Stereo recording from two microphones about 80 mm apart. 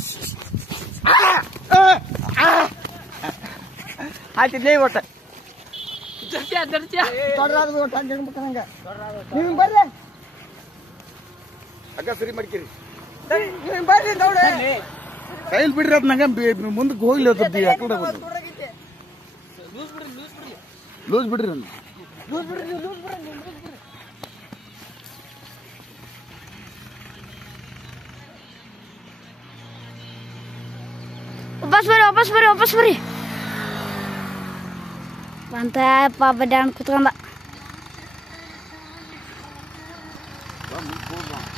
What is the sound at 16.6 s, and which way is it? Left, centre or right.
Speech, centre.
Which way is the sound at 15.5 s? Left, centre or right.
Centre.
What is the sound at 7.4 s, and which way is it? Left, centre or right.
Speech, left.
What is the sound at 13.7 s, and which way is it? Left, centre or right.
Speech, left.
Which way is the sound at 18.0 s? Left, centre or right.
Left.